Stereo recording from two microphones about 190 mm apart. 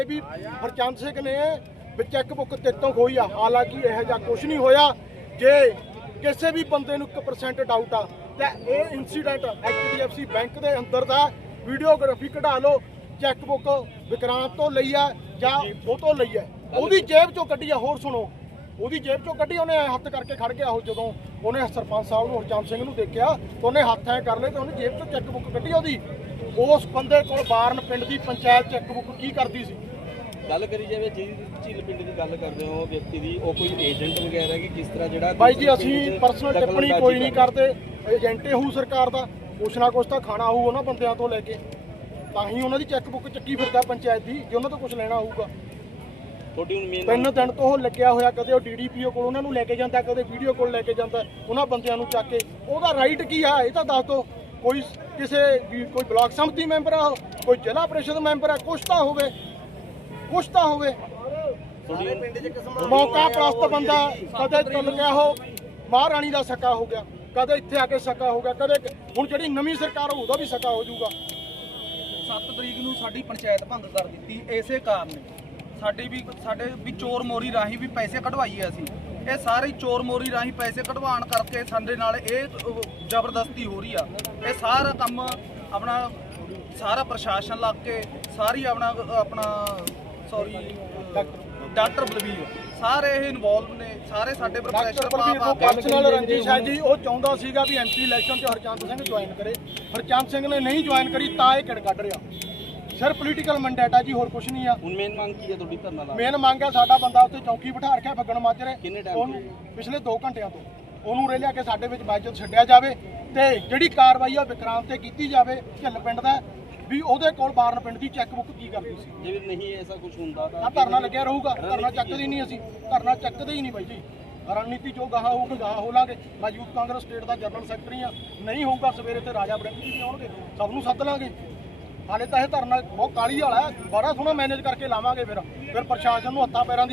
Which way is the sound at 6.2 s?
20° right (ahead or behind).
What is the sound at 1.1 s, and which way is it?
Speech, 20° right (ahead or behind).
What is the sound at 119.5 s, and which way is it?
Speech, 40° left (ahead or behind).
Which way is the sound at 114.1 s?
Centre (ahead or behind).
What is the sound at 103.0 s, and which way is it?
A man's voice, centre (ahead or behind).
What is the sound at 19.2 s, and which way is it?
Speech, 20° right (ahead or behind).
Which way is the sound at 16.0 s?
Centre (ahead or behind).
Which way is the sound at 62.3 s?
35° left (ahead or behind).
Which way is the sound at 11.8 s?
5° left (ahead or behind).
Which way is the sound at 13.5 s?
15° right (ahead or behind).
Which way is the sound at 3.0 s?
5° left (ahead or behind).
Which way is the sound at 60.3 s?
5° left (ahead or behind).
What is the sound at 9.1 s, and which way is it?
Speech, 15° right (ahead or behind).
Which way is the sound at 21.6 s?
Centre (ahead or behind).